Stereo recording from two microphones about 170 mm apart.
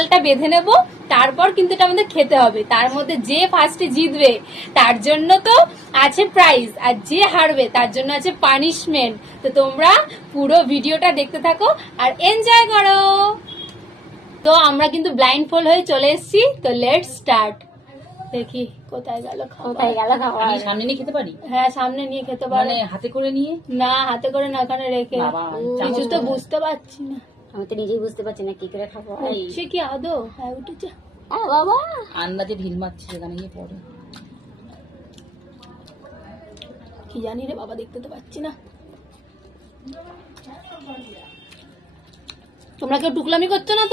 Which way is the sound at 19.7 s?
20° left (ahead or behind).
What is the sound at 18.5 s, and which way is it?
A woman's voice, centre (ahead or behind).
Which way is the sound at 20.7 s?
30° right (ahead or behind).